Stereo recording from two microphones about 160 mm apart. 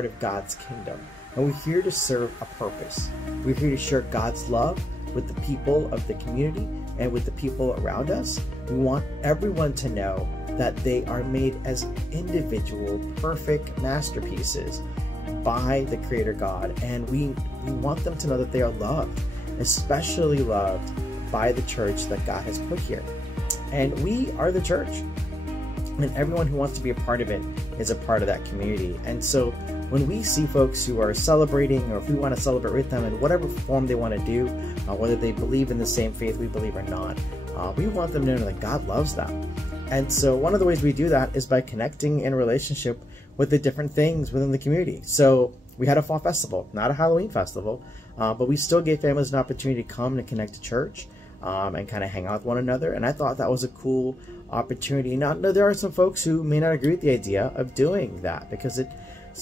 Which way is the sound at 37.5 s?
15° left (ahead or behind).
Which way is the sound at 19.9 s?
15° left (ahead or behind).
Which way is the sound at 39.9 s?
15° left (ahead or behind).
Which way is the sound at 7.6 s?
15° left (ahead or behind).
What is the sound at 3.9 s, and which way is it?
Speech, 15° left (ahead or behind).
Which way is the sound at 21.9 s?
15° left (ahead or behind).